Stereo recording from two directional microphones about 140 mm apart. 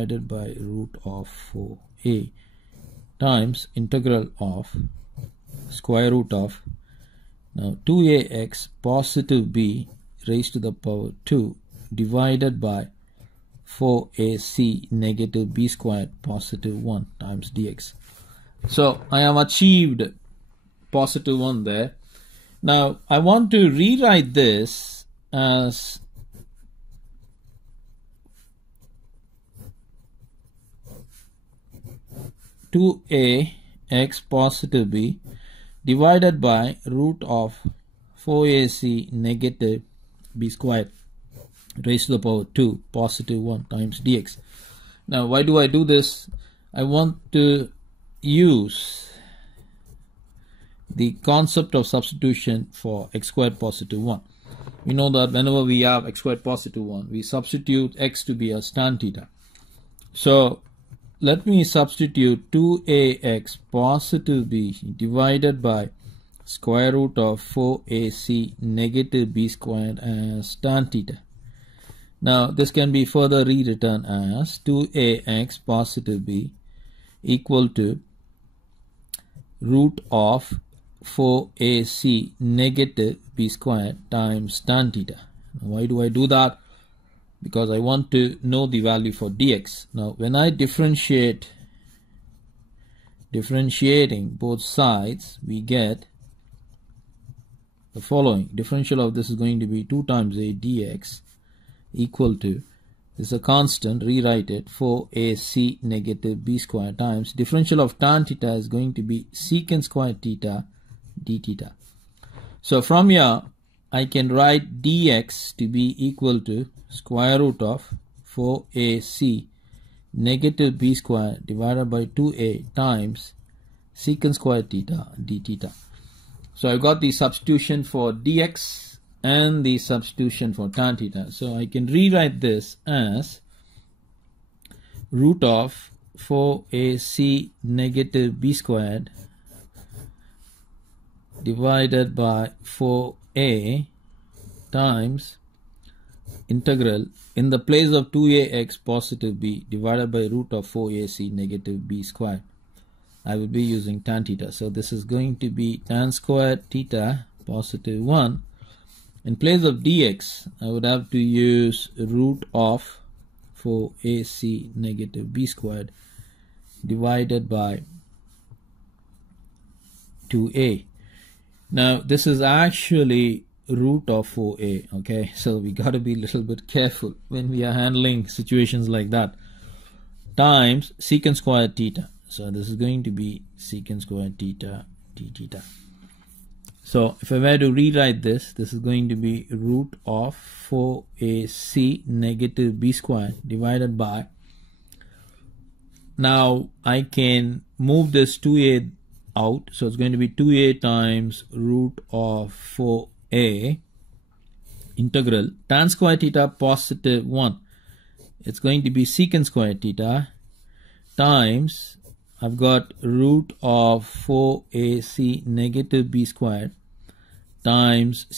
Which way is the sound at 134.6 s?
50° right (ahead or behind).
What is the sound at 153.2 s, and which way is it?
Speech, 45° right (ahead or behind).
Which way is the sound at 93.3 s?
40° right (ahead or behind).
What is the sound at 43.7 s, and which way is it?
Speech, 45° right (ahead or behind).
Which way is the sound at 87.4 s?
40° right (ahead or behind).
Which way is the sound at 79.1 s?
40° right (ahead or behind).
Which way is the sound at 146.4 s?
50° right (ahead or behind).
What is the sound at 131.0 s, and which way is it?
Speech, 35° right (ahead or behind).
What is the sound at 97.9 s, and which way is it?
Speech, 40° right (ahead or behind).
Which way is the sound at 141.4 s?
50° right (ahead or behind).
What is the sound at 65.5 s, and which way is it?
Speech, 40° right (ahead or behind).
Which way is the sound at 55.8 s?
25° right (ahead or behind).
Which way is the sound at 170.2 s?
50° right (ahead or behind).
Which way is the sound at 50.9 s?
45° right (ahead or behind).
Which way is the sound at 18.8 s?
30° right (ahead or behind).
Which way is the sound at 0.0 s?
40° right (ahead or behind).